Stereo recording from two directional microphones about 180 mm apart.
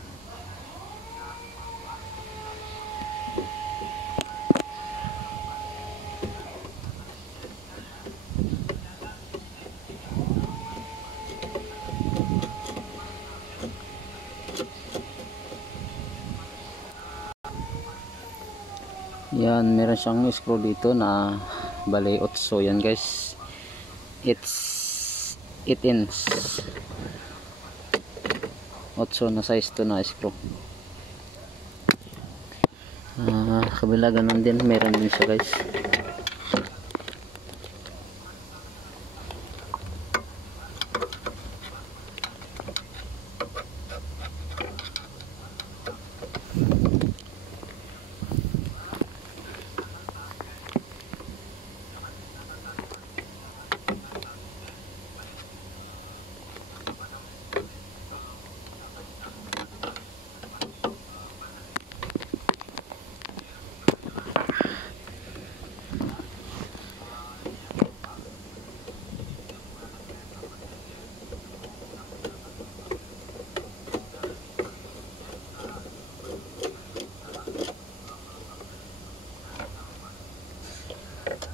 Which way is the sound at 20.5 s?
20° left (ahead or behind).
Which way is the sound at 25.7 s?
10° left (ahead or behind).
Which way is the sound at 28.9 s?
10° left (ahead or behind).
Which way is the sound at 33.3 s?
20° right (ahead or behind).